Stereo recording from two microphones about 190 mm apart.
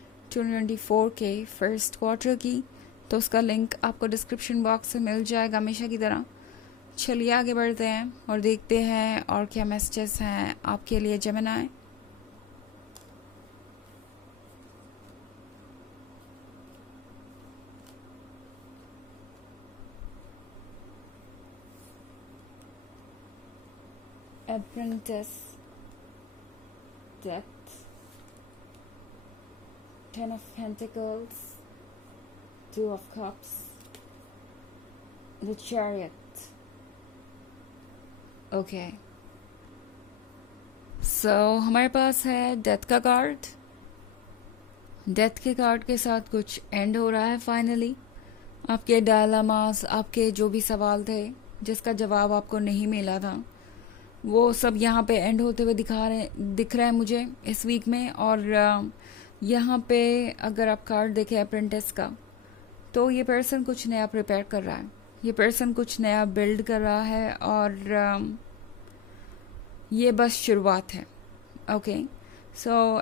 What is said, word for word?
Twenty twenty four के first quarter की, तो उसका लिंक आपको डिस्क्रिप्शन बॉक्स में मिल जाएगा हमेशा की तरह। चलिए आगे बढ़ते हैं और देखते हैं और क्या मैसेजेस हैं आपके लिए Gemini. Apprentice, Death, Ten of Pentacles, Two of Cups, the Chariot. Okay. So हमारे पास है डेथ का कार्ड। डेथ के कार्ड के साथ कुछ एंड हो रहा है फाइनली। आपके डायलेमास, आपके जो भी सवाल थे जिसका जवाब आपको नहीं मिला था, वो सब यहाँ पे एंड होते हुए दिखा रहे दिख रहे हैं मुझे इस वीक में। और यहाँ पे अगर आप कार्ड देखें अप्रेंटिस का, तो ये पर्सन कुछ नया प्रिपेयर कर रहा है, ये पर्सन कुछ नया बिल्ड कर रहा है और ये बस शुरुआत है। ओके, सो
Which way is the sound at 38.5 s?
50° left (ahead or behind).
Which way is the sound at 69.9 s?
55° left (ahead or behind).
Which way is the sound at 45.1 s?
55° left (ahead or behind).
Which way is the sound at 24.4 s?
40° left (ahead or behind).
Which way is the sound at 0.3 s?
50° left (ahead or behind).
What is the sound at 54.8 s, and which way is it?
Speech, 55° left (ahead or behind).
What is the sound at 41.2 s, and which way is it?
A woman's voice, 55° left (ahead or behind).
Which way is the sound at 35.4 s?
35° left (ahead or behind).